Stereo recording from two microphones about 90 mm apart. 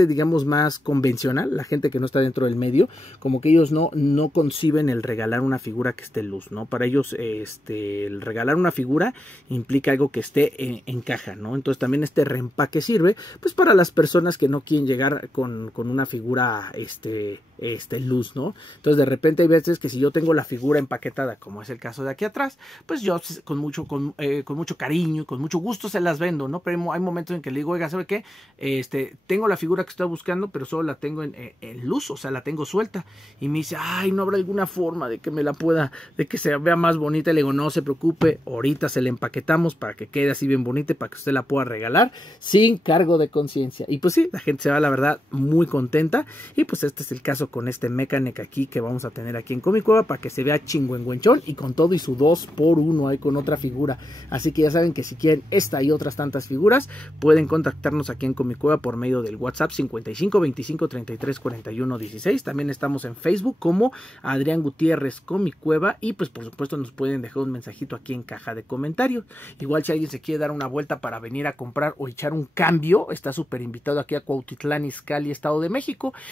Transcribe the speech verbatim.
digamos más convencional, la gente que no está dentro del medio, como que ellos no, no conciben el regalar una figura que esté en luz, ¿no? Para ellos este, el regalar una figura implica algo que esté en, en caja, ¿no? Entonces también este reempaque sirve pues para las personas que no quieren llegar con, con una figura este, este, en luz, ¿no? Entonces de repente hay veces que si yo tengo la figura empaquetada, como es el caso de aquí atrás, pues yo con mucho, con, eh, con mucho cariño y con mucho gusto se las vendo, ¿no? Pero hay momentos en que le digo, oiga, ¿sabe qué? Este, tengo la figura que estoy buscando, pero solo la tengo en, en luz, o sea, la tengo suelta. Y me dice, ay, ¿no habrá alguna forma de que me la pueda, de que se vea más bonita? Y le digo, no se preocupe, ahorita se la empaquetamos para que quede así bien bonita y para que usted la pueda regalar sin cargo de conciencia. Y pues sí, la gente se va, la verdad, muy contenta. Y pues este es el caso con este Mechanic aquí que vamos a tener aquí en Comic Cueva para que se vea chingüengüenchón y con todo y su dos por uno ahí con otra figura. Así que ya saben que si quieren esta y otras tantas figuras, pueden contactarnos aquí en Comic Cueva por medio del WhatsApp cincuenta y cinco veinticinco treinta y tres cuarenta y uno dieciséis. También estamos en Facebook como Adrián Gutiérrez Comic Cueva y pues por supuesto nos pueden dejar un mensajito aquí en caja de comentarios. Igual si alguien se quiere dar una vuelta para venir a comprar o echar un cambio, está súper invitado aquí a Cuautitlán Izcalli, Estado de México.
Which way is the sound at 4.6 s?
45° left (ahead or behind).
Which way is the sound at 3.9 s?
90° left.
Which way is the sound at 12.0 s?
30° left (ahead or behind).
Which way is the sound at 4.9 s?
30° left (ahead or behind).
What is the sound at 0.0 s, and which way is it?
Speech, 45° left (ahead or behind).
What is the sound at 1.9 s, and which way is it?
Speech, 75° left (ahead or behind).